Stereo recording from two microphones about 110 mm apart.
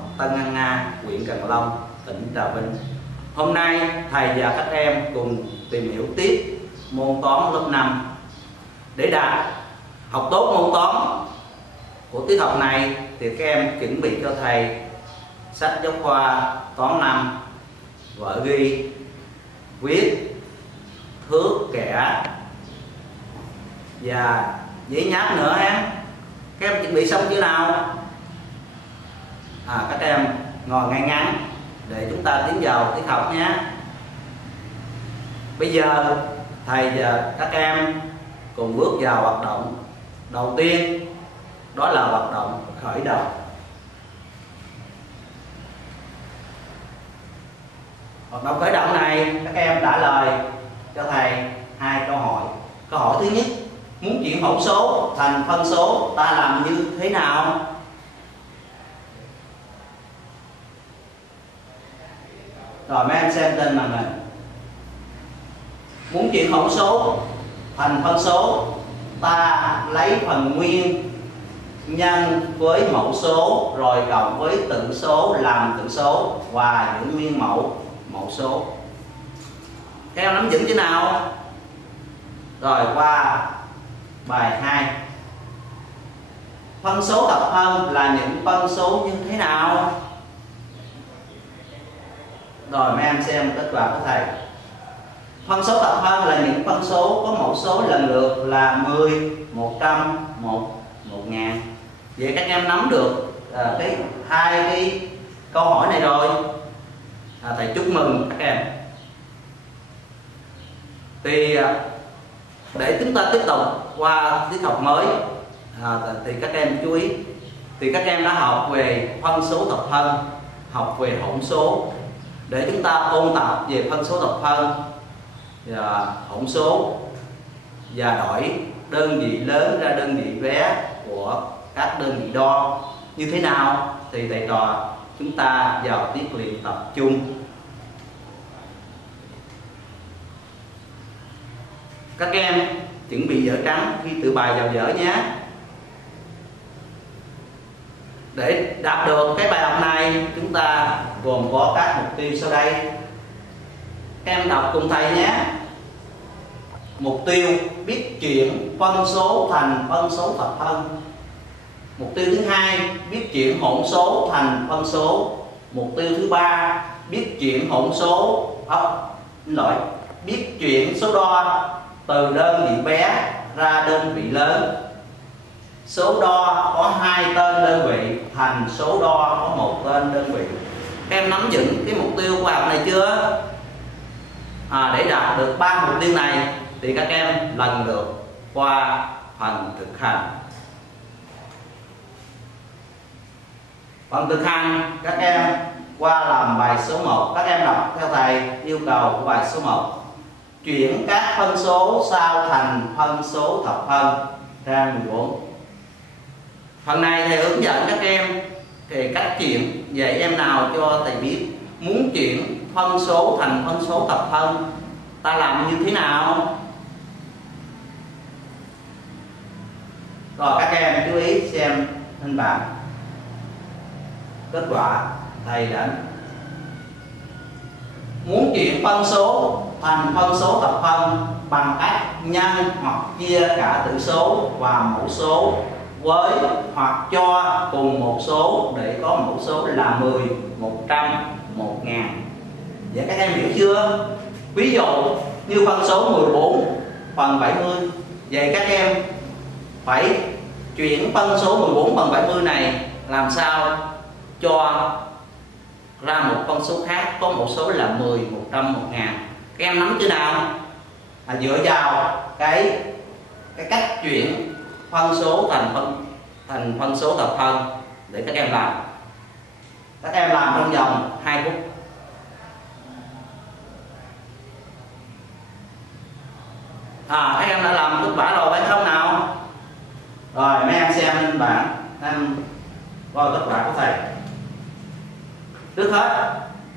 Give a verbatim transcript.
Tân An Na, huyện Cần Long, tỉnh Trà Vinh. Hôm nay thầy và các em cùng tìm hiểu tiếp môn toán lớp năm. Để đạt học tốt môn toán của tiết học này thì các em chuẩn bị cho thầy sách giáo khoa toán năm, vở ghi, viết, thước, kẻ và giấy nháp nữa em. Các em chuẩn bị xong chưa nào? À, các em ngồi ngay ngắn để chúng ta tiến vào tiết học nhé. Bây giờ thầy và các em cùng bước vào hoạt động đầu tiên, đó là hoạt động khởi đầu. Hoạt động khởi động này các em trả lời cho thầy hai câu hỏi. Câu hỏi thứ nhất, muốn chuyển hỗn số thành phân số ta làm như thế nào? Rồi mấy em xem trên màn hình. Muốn chuyển hỗn số thành phân số, ta lấy phần nguyên nhân với mẫu số rồi cộng với tử số làm tử số và giữ nguyên mẫu mẫu số. Các em nắm vững thế nào? Rồi qua bài hai. Phân số thập phân là những phân số như thế nào? Rồi mấy em xem kết quả của thầy. Phân số thập phân là những phân số có mẫu số lần lượt là mười, một trăm, một, một ngàn. Vậy các em nắm được à, cái hai cái câu hỏi này rồi. À, thầy chúc mừng các em. Thì để chúng ta tiếp tục qua tiết học mới à, thì các em chú ý. Thì các em đã học về phân số thập phân, học về hỗn số. Để chúng ta ôn tập về phân số thập phân và hỗn số và đổi đơn vị lớn ra đơn vị bé của các đơn vị đo như thế nào thì thầy trò chúng ta vào tiết luyện tập chung. Các em chuẩn bị vở trắng khi tự bài vào vở nhé. Để đạt được cái bài học này chúng ta gồm có các mục tiêu sau đây. Các em đọc cùng thầy nhé. Mục tiêu biết chuyển phân số thành phân số thập phân. Mục tiêu thứ hai biết chuyển hỗn số thành phân số. Mục tiêu thứ ba biết chuyển hỗn số à, lỗi biết chuyển số đo từ đơn vị bé ra đơn vị lớn. Số đo có hai tên đơn vị thành số đo có một tên đơn vị. Các em nắm vững cái mục tiêu của học này chưa? À, để đạt được ba mục tiêu này thì các em lần lượt qua phần thực hành. Phần thực hành các em qua làm bài số một. Các em đọc theo thầy yêu cầu của bài số một. Chuyển các phân số sao thành phân số thập phân. Trang mười bốn. Phần này thầy hướng dẫn các em về cách chuyển. Vậy em nào cho thầy biết muốn chuyển phân số thành phân số thập phân ta làm như thế nào? Rồi các em chú ý xem trên bảng. Kết quả thầy đã muốn chuyển phân số thành phân số thập phân bằng cách nhân hoặc chia cả tử số và mẫu số với hoặc cho cùng một số để có mẫu số là mười, một trăm, một ngàn. Vậy các em hiểu chưa? Ví dụ như phân số mười bốn phần bảy mươi. Vậy các em phải chuyển phân số mười bốn phần bảy mươi này làm sao cho ra một con số khác có một số là mười, một trăm, một ngàn. Các em nắm chưa nào? À, dựa vào cái cái cách chuyển phân số thành phân thành phân số thập phân để các em làm. Các em làm trong vòng hai phút. À, các em đã làm kết quả rồi phải không nào? Rồi mấy em xem lên bảng, em coi kết quả của thầy. Trước hết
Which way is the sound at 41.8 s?
15° right (ahead or behind).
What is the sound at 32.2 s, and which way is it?
A man's voice, 15° right (ahead or behind).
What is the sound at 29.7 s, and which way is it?
A man's voice, 15° right (ahead or behind).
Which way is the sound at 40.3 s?
15° right (ahead or behind).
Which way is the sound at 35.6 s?
15° right (ahead or behind).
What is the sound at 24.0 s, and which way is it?
A man's voice, 15° right (ahead or behind).